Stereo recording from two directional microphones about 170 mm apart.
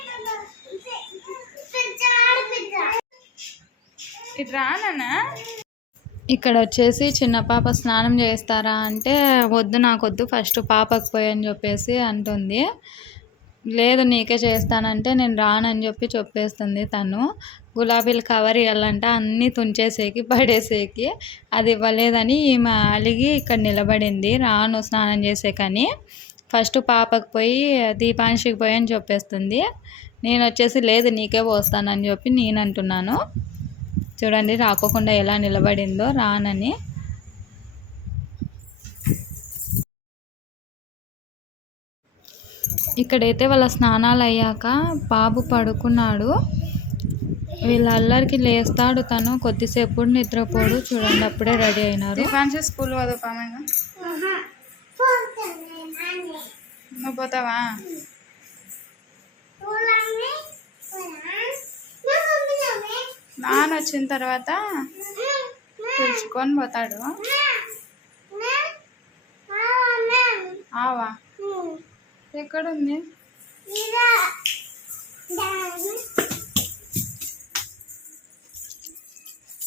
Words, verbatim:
ఇట్రా నాన్న. ఇక్కడ వచ్చేసి చిన్న పాప స్నానం చేస్తారా అంటే వద్దు నాకొద్దు ఫస్ట్ పాపకు పోయని చెప్పేసి అంటుంది. లేదు నీకే చేస్తానంటే నేను రానని చెప్పి చెప్పేస్తుంది తను. గులాబీలు కవర్ ఇవ్వాలంటే అన్నీ తుంచేసేకి పడేసేకి అది ఇవ్వలేదని ఈమె అలిగి ఇక్కడ నిలబడింది రాను స్నానం చేసేకని. ఫస్ట్ పాపకు పోయి దీపాంశికి పోయి అని చెప్పేస్తుంది. నేను వచ్చేసి లేదు నీకే పోస్తానని చెప్పి నేను అంటున్నాను. చూడండి రాకోకుండా ఎలా నిలబడిందో రానని. ఇక్కడైతే వాళ్ళ స్నానాలు అయ్యాక బాబు పడుకున్నాడు. వీళ్ళ అల్లరికి లేస్తాడు తను, కొద్దిసేపు నిద్రపోడు. చూడండి అప్పుడే రెడీ అయినారు. స్కూల్ నువ్వు పోతావా? నాన్న వచ్చిన తర్వాత పిలుచుకొని పోతాడు. ఆవా ఎక్కడుంది?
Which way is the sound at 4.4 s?
Centre (ahead or behind).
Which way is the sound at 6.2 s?
40° left (ahead or behind).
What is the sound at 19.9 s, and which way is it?
A woman's voice, 35° left (ahead or behind).